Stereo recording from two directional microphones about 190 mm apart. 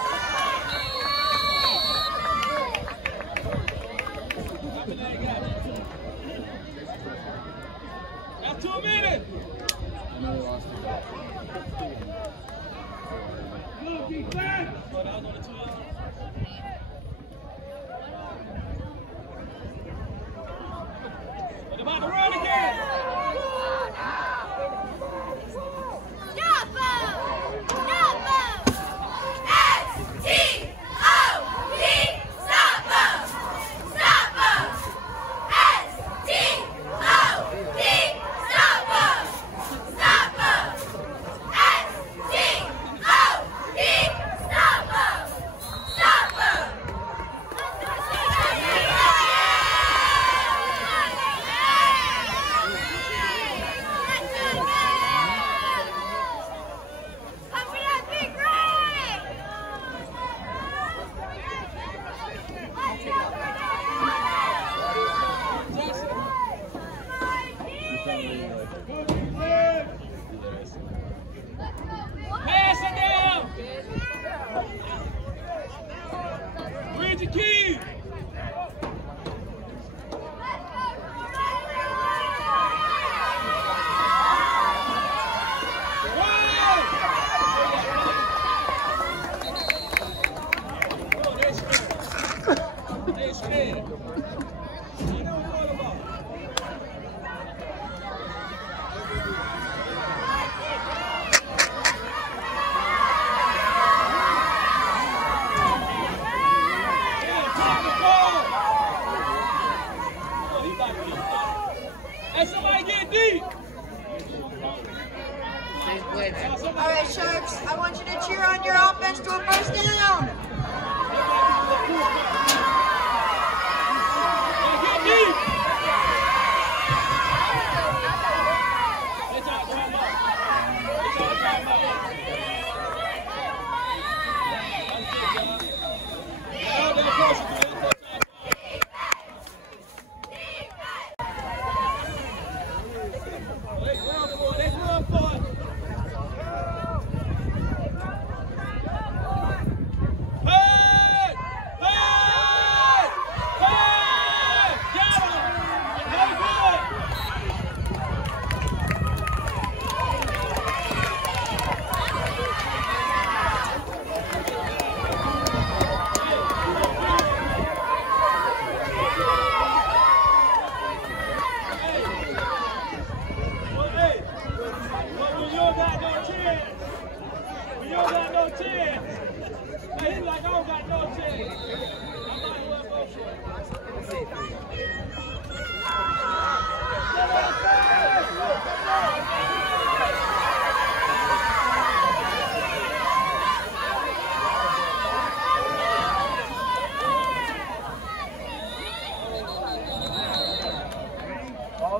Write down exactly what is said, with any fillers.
That's two minutes. I know they lost it. Look, keep back. Oh, that was on the two hours. They're about to run again. Hey, somebody get deep. All right, Sharks, I want you to cheer on your offense to a first down. Get deep.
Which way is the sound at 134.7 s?
Centre (ahead or behind).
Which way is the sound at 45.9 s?
Centre (ahead or behind).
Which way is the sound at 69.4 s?
50° left (ahead or behind).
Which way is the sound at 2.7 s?
45° right (ahead or behind).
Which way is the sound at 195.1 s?
Centre (ahead or behind).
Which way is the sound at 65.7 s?
35° right (ahead or behind).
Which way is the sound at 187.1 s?
55° left (ahead or behind).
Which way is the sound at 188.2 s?
20° right (ahead or behind).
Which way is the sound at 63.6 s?
5° right (ahead or behind).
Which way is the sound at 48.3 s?
Centre (ahead or behind).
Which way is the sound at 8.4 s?
30° right (ahead or behind).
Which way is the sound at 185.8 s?
15° right (ahead or behind).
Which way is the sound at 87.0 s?
15° right (ahead or behind).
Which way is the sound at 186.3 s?
10° right (ahead or behind).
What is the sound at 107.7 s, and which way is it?
Run, centre (ahead or behind).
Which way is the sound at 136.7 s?
35° right (ahead or behind).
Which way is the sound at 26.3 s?
10° right (ahead or behind).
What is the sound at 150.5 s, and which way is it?
Sheep, 35° right (ahead or behind).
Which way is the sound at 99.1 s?
15° right (ahead or behind).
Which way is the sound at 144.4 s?
35° right (ahead or behind).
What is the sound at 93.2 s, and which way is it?
Music, 30° right (ahead or behind).